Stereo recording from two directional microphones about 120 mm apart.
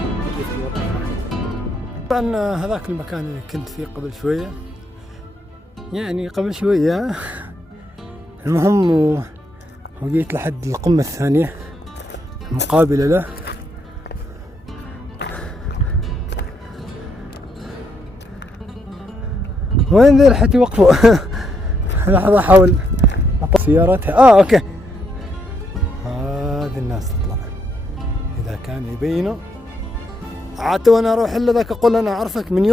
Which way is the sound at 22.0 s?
15° right (ahead or behind).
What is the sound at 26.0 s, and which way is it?
Music, 5° right (ahead or behind).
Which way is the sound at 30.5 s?
Centre (ahead or behind).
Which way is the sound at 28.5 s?
Centre (ahead or behind).